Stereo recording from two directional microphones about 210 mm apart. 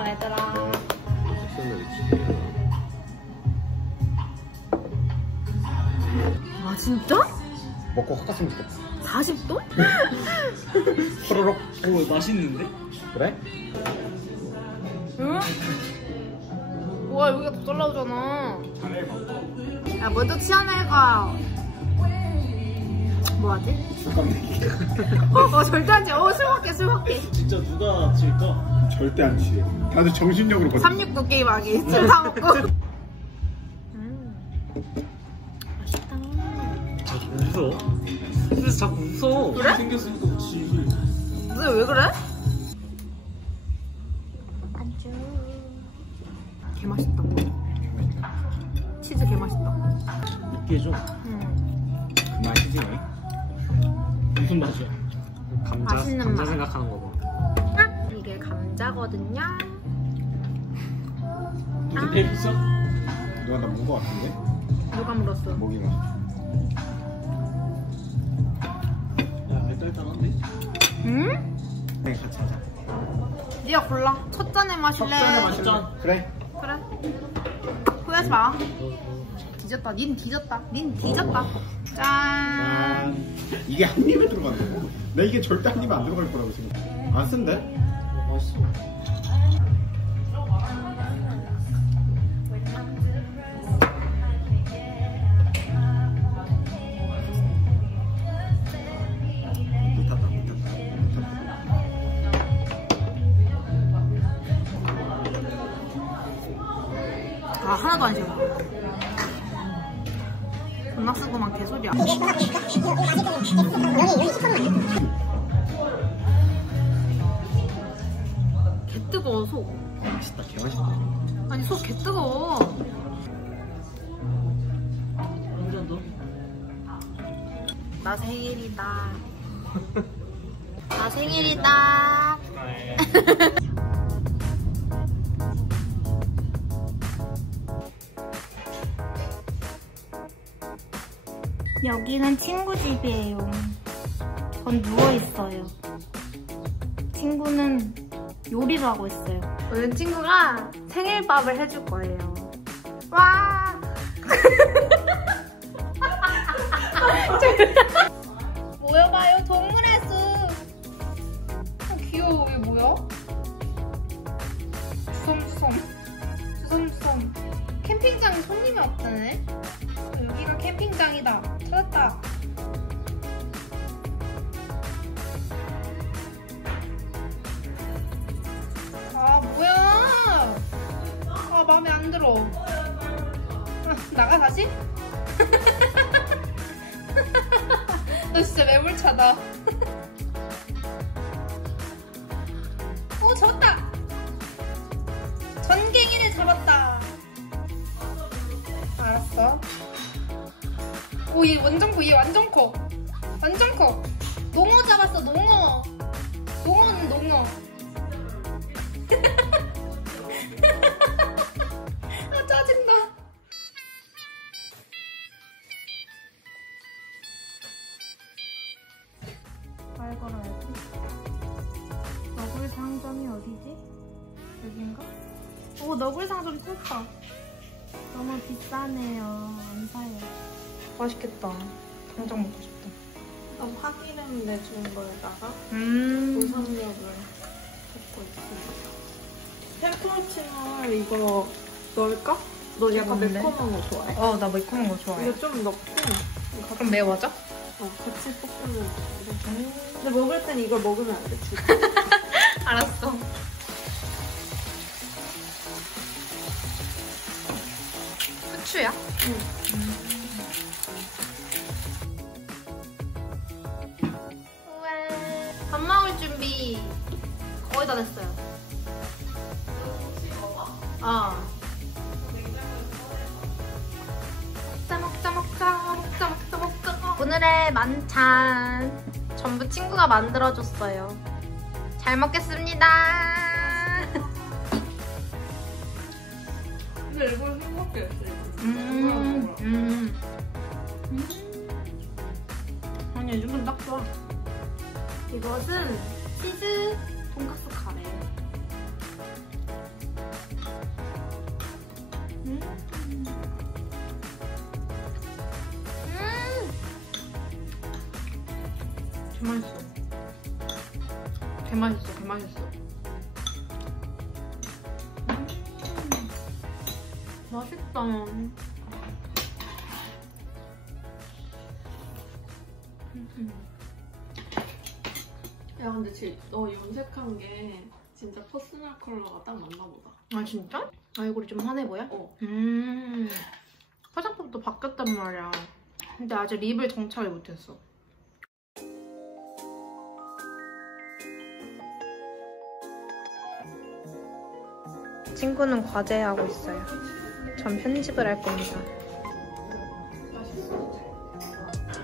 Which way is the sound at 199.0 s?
40° left (ahead or behind).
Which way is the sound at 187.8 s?
40° left (ahead or behind).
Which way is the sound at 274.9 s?
Centre (ahead or behind).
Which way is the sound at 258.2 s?
Centre (ahead or behind).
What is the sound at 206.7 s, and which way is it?
Music, 40° left (ahead or behind).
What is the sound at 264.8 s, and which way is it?
Music, centre (ahead or behind).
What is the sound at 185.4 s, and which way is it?
Music, 40° left (ahead or behind).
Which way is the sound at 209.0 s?
40° left (ahead or behind).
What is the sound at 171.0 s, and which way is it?
Speech, 40° left (ahead or behind).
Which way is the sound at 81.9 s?
5° left (ahead or behind).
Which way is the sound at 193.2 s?
40° left (ahead or behind).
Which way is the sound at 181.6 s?
40° left (ahead or behind).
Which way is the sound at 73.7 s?
10° left (ahead or behind).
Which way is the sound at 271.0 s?
5° left (ahead or behind).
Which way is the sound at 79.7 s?
15° left (ahead or behind).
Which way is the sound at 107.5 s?
10° left (ahead or behind).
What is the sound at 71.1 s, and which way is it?
Cutlery, 10° left (ahead or behind).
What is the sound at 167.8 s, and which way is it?
Speech, 40° left (ahead or behind).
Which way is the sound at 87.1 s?
35° left (ahead or behind).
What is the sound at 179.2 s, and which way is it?
Music, 40° left (ahead or behind).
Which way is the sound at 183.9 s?
40° left (ahead or behind).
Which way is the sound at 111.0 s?
10° left (ahead or behind).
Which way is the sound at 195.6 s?
40° left (ahead or behind).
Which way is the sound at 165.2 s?
40° left (ahead or behind).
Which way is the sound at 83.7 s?
35° left (ahead or behind).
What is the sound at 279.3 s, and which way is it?
A woman's voice, centre (ahead or behind).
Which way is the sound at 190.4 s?
Centre (ahead or behind).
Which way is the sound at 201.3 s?
40° left (ahead or behind).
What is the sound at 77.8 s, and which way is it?
Speech, 10° left (ahead or behind).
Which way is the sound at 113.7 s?
15° left (ahead or behind).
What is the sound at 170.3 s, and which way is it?
Music, 40° left (ahead or behind).